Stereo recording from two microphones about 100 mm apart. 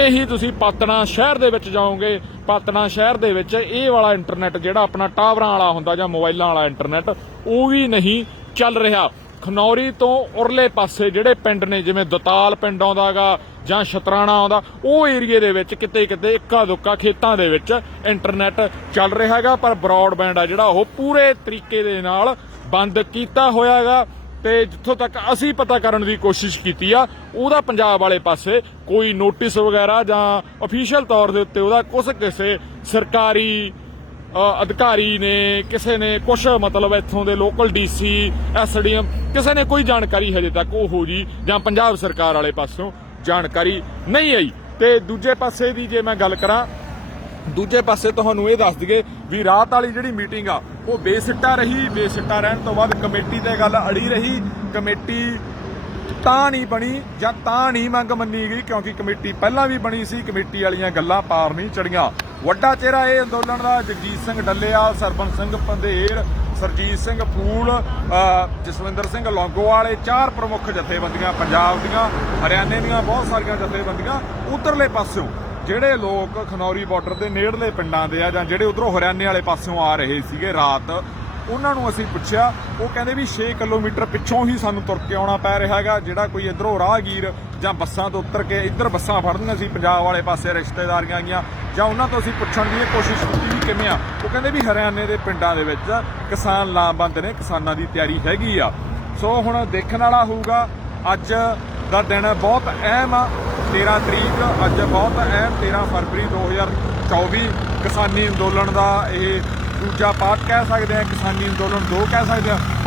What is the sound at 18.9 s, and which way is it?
Speech, 45° left (ahead or behind).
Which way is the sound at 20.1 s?
75° left (ahead or behind).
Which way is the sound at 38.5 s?
65° left (ahead or behind).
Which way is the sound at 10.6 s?
65° left (ahead or behind).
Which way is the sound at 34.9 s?
90° left.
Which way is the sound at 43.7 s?
60° left (ahead or behind).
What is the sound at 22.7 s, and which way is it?
Mantra, 80° left.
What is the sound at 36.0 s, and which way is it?
Speech, 70° left (ahead or behind).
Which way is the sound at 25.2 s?
40° left (ahead or behind).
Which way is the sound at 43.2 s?
35° left (ahead or behind).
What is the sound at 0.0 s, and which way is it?
Speech, 60° left (ahead or behind).